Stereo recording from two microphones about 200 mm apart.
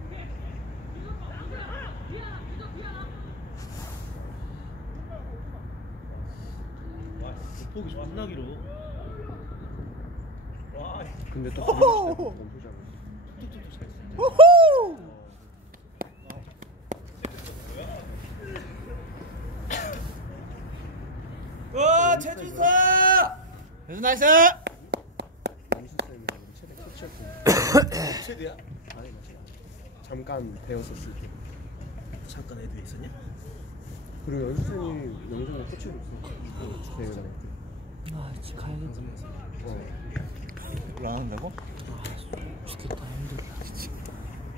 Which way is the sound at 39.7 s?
60° left (ahead or behind).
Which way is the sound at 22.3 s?
40° right (ahead or behind).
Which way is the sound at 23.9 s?
45° right (ahead or behind).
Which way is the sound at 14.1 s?
25° right (ahead or behind).